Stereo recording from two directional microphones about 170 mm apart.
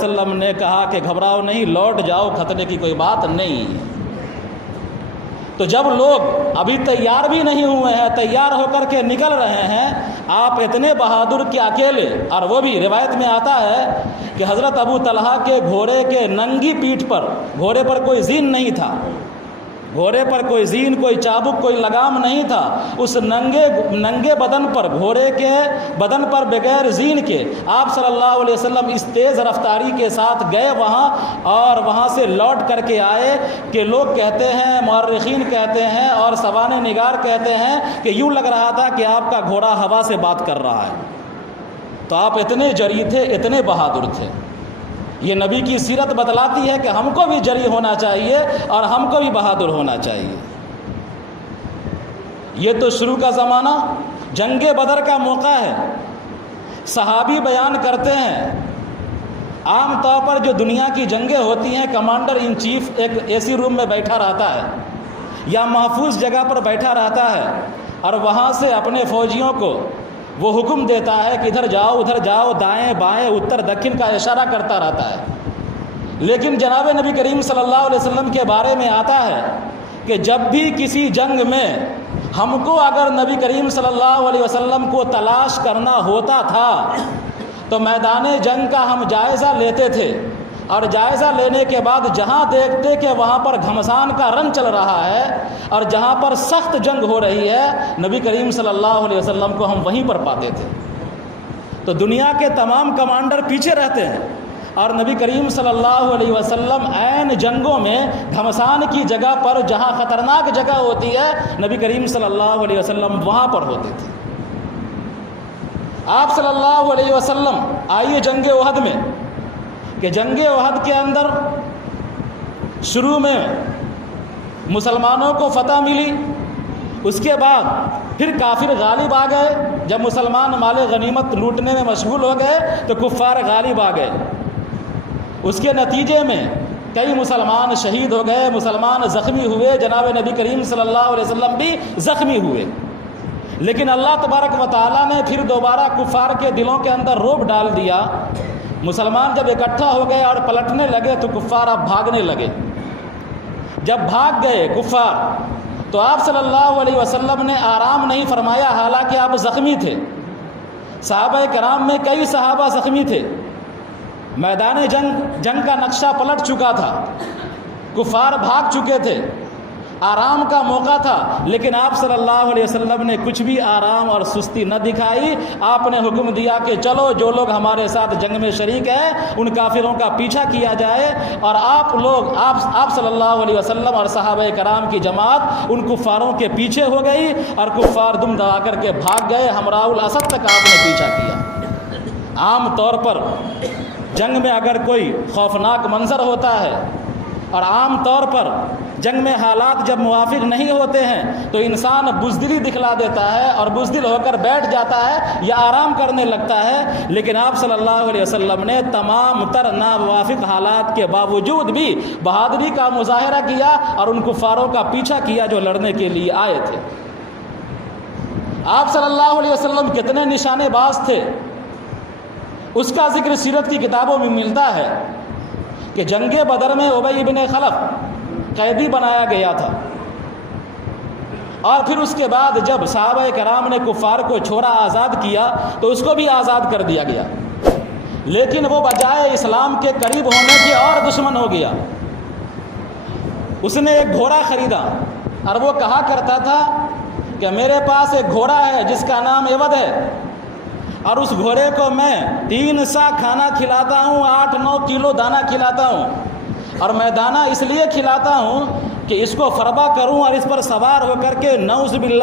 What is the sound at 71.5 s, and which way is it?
A man's voice, 40° left (ahead or behind).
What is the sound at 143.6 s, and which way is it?
A man's voice, 40° left (ahead or behind).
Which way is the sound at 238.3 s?
35° left (ahead or behind).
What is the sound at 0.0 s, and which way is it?
A man's voice, 45° left (ahead or behind).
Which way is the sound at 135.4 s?
40° left (ahead or behind).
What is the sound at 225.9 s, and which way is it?
A man's voice, 35° left (ahead or behind).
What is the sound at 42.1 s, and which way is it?
A man's voice, 40° left (ahead or behind).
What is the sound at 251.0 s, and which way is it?
A man's voice, 40° left (ahead or behind).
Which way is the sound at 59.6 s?
40° left (ahead or behind).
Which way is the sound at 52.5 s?
40° left (ahead or behind).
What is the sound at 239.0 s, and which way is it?
Speech, 35° left (ahead or behind).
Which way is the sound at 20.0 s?
45° left (ahead or behind).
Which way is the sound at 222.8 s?
35° left (ahead or behind).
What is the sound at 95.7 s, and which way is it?
A man's voice, 40° left (ahead or behind).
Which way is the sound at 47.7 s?
35° left (ahead or behind).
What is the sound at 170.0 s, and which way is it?
A man's voice, 35° left (ahead or behind).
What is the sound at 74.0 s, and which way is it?
A man's voice, 30° left (ahead or behind).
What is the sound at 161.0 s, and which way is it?
A man's voice, 35° left (ahead or behind).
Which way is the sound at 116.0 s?
35° left (ahead or behind).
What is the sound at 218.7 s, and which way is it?
A man's voice, 35° left (ahead or behind).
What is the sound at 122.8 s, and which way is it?
A man's voice, 40° left (ahead or behind).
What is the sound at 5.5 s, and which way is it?
A man's voice, 35° left (ahead or behind).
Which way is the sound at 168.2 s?
35° left (ahead or behind).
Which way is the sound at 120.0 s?
40° left (ahead or behind).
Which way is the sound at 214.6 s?
35° left (ahead or behind).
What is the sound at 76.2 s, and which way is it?
A man's voice, 35° left (ahead or behind).